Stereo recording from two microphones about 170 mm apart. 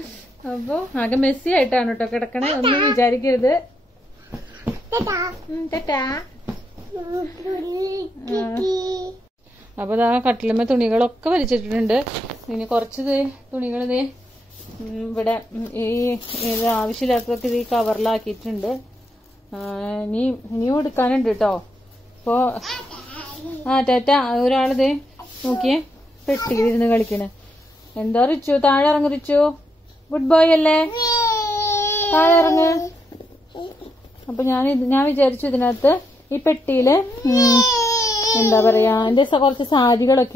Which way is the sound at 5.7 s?
25° left (ahead or behind).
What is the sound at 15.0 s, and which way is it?
A woman's voice, 10° left (ahead or behind).